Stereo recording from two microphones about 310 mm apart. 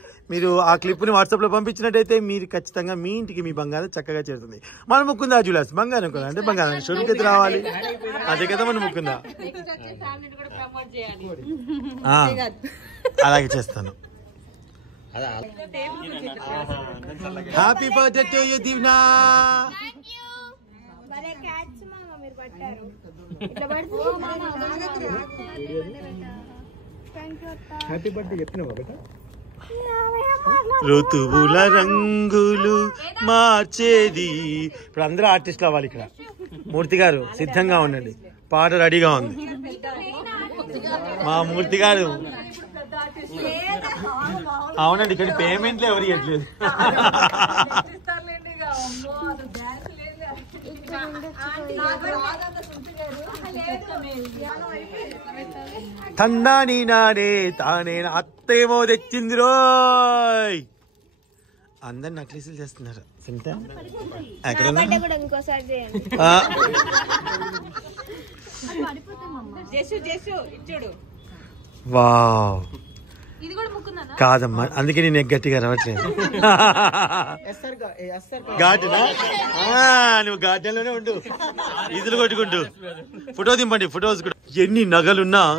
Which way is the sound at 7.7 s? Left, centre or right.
Left.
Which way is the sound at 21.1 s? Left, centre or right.
Centre.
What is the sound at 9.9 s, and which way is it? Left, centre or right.
A man's voice, centre.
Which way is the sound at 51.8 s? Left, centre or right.
Centre.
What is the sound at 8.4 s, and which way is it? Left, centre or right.
Speech, centre.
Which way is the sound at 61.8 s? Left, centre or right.
Centre.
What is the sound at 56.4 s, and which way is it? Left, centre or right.
Mantra, centre.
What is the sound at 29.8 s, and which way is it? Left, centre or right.
Speech, right.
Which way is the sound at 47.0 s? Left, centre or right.
Centre.